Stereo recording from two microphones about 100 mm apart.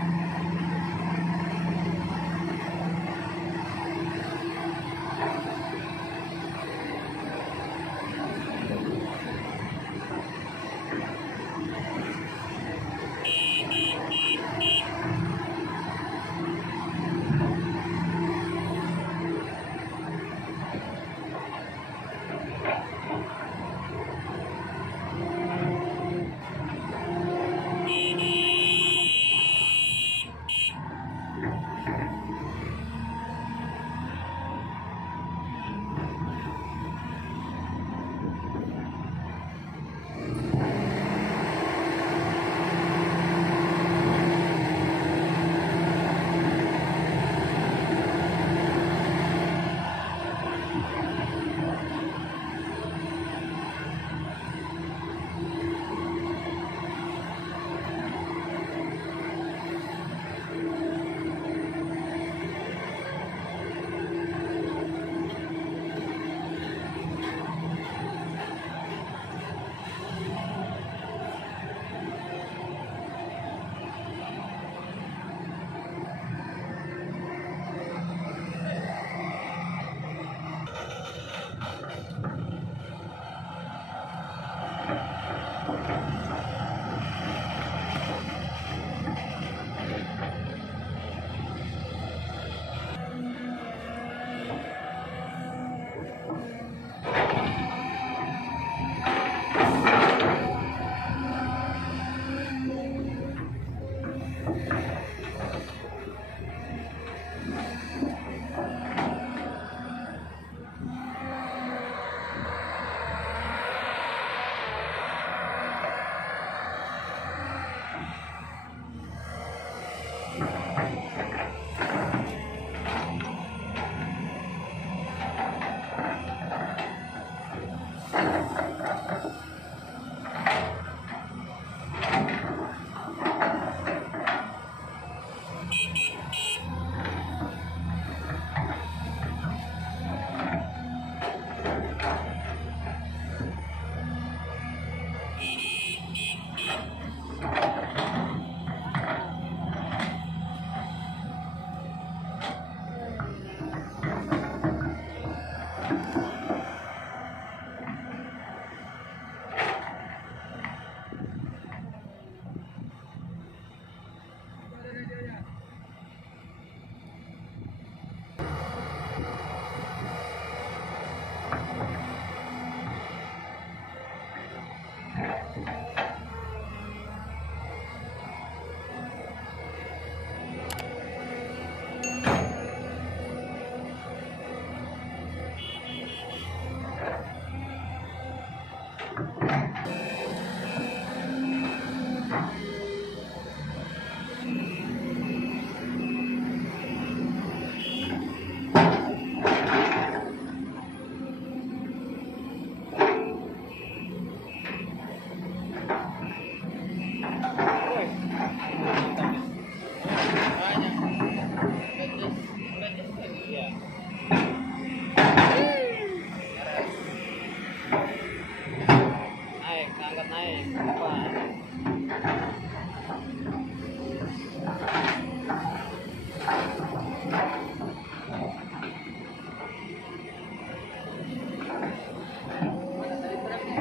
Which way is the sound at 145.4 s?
35° right (ahead or behind).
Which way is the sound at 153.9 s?
Centre (ahead or behind).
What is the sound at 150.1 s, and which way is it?
Music, 60° right (ahead or behind).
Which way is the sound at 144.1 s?
75° right (ahead or behind).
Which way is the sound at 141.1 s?
20° left (ahead or behind).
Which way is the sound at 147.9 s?
15° left (ahead or behind).